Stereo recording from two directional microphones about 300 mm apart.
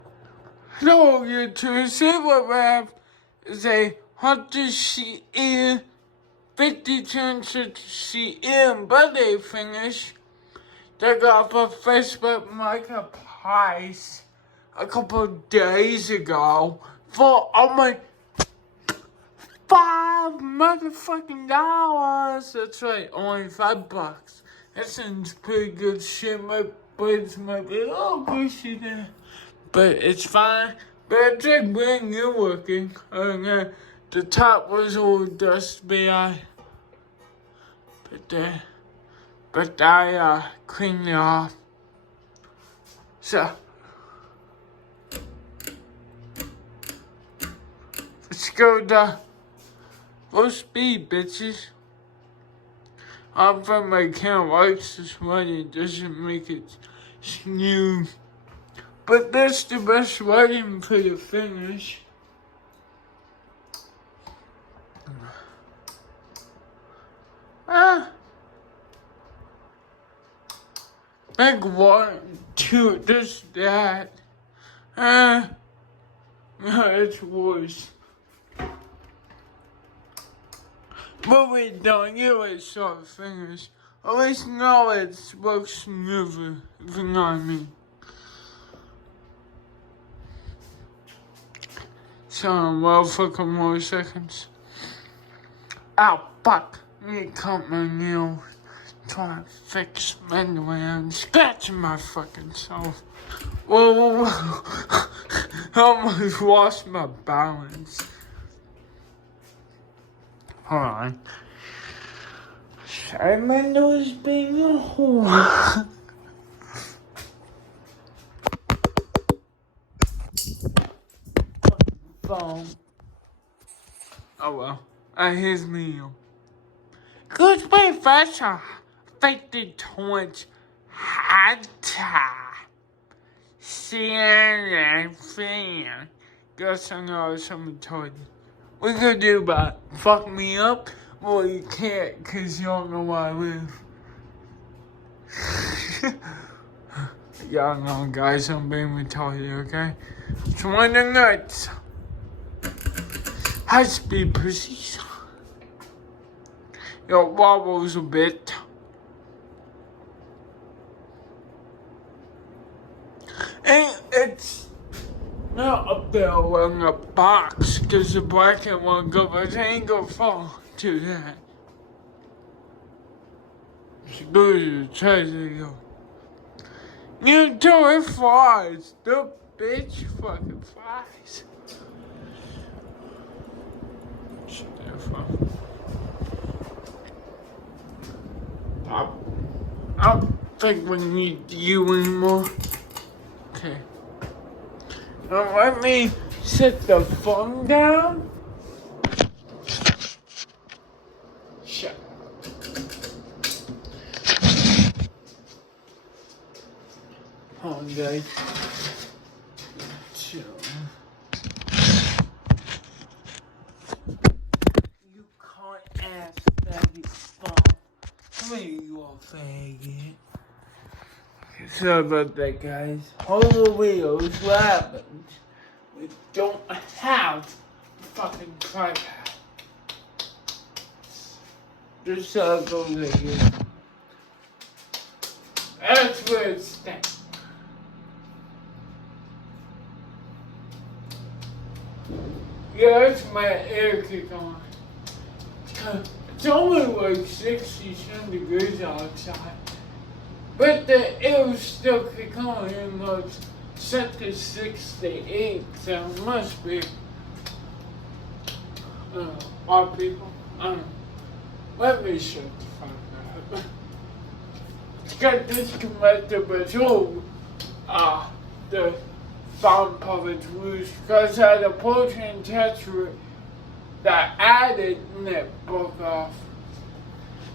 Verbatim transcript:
Då jag till Silverweb say Hunter she in fifty chances she in but they finish. They got for Facebook Market Price a couple of days ago for only five motherfucking dollars. That's right, only five bucks. That sounds pretty good shit. My buds might be a little bushy there, but it's fine. But it's like when you're working. Okay, the top was all dusty, I. But uh, but I uh cleaned it off. So let's go to full speed, bitches. I'm from my account works this morning, doesn't make it new. But that's the best writing for the finish. Ah. Like one, two, this, that. Ah. No, it's worse. But we don't really start fingers. At least now it works smoother, if you know what I mean. So, well, for a couple more seconds. Ow, fuck. I need to cut my nails. Trying to fix my way. I'm scratching my fucking self. Whoa, whoa, whoa. I almost lost my balance. Hold on. Sorry, my nose being a whore. Phone. Oh well. I here's me. Good way faster. Fifty towards Hatta. C N N fan. Guess I know someone told you. What you gonna do about it? Fuck me up? Well, you can't, cause you don't know where I live. Y'all know, guys, I'm being retarded, okay? It's one of the nuts. High speed pussies. Yo, wobbles a bit. And it's not up there in the box, because the bracket won't go, but it ain't gonna fall to that. It's good to try to go. You do it flies, the bitch fucking flies. Shit, they're fun. Pop. I don't think we need you anymore. Okay. Now let me set the phone down. Shut up. Hold on, guys. Chill. You can't ask faggot phone. Come here, you all faggot. Sorry about that, guys. Hollow wheels, what happens? We don't have a fucking tripod. Just how it goes again. That's where it stands. Yeah, that's my air kick on. It's only like sixty-seven degrees outside. But the air still kick on, even though it's set to sixty-eight, so it must be, I don't know, odd people, I don't know. Let me shut the fuck up. It's got disconnected, but it's all, uh, the sound puppets loose, because I had a protein test that added and it broke off.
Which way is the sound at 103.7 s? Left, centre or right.
Centre.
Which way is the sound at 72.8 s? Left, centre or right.
Left.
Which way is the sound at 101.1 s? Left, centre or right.
Centre.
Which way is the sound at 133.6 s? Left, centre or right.
Centre.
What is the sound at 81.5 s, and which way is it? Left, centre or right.
Speech, left.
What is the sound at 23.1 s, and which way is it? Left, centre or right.
Speech, centre.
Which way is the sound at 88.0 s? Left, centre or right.
Centre.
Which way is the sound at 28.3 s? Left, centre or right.
Left.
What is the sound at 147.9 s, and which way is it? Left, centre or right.
Speech, centre.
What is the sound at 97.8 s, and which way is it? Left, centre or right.
Speech, centre.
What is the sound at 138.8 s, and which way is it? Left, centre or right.
A man's voice, centre.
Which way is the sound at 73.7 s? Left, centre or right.
Centre.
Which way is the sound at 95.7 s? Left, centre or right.
Centre.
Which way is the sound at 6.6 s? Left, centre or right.
Centre.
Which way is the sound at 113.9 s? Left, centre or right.
Centre.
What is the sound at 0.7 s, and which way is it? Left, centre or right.
Speech, centre.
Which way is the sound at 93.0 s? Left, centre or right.
Centre.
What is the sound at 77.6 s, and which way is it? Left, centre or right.
Speech, left.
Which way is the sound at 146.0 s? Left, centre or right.
Centre.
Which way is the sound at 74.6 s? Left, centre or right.
Centre.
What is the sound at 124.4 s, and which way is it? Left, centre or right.
A woman's voice, centre.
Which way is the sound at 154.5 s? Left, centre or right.
Centre.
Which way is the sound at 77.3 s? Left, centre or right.
Left.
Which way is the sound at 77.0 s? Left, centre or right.
Left.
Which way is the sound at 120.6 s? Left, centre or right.
Left.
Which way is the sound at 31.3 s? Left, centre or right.
Centre.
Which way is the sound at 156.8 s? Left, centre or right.
Centre.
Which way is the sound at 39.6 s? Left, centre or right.
Centre.